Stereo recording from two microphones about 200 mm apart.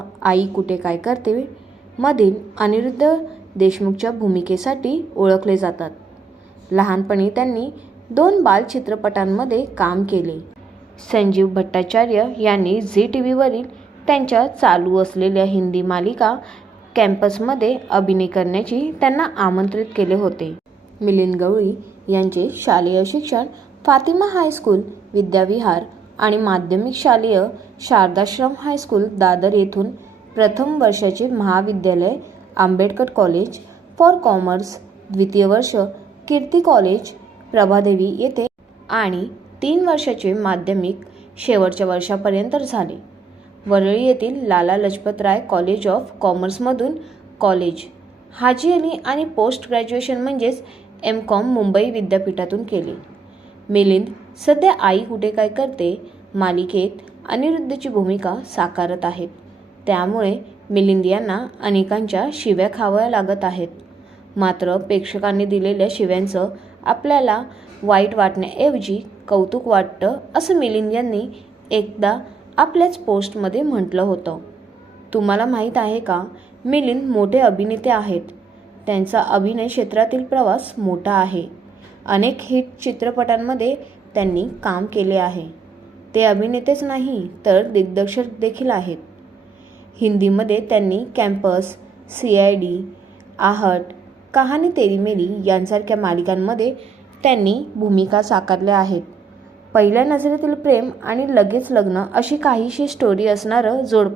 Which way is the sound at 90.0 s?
10° right (ahead or behind).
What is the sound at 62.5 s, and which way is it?
A woman's voice, 5° right (ahead or behind).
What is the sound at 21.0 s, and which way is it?
A woman's voice, 10° right (ahead or behind).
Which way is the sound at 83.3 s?
10° right (ahead or behind).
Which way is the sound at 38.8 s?
Centre (ahead or behind).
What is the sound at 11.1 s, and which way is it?
A woman's voice, 5° left (ahead or behind).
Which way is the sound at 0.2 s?
5° right (ahead or behind).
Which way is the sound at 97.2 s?
30° right (ahead or behind).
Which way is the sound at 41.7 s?
5° right (ahead or behind).